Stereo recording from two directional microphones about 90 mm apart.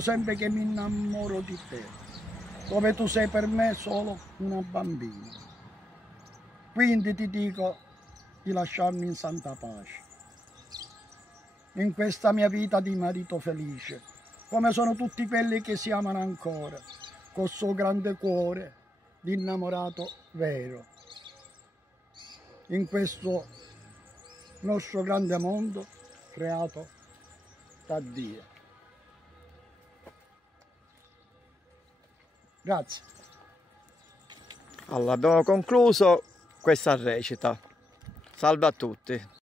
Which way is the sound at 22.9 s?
35° right (ahead or behind).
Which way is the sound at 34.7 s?
10° left (ahead or behind).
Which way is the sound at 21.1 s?
65° right (ahead or behind).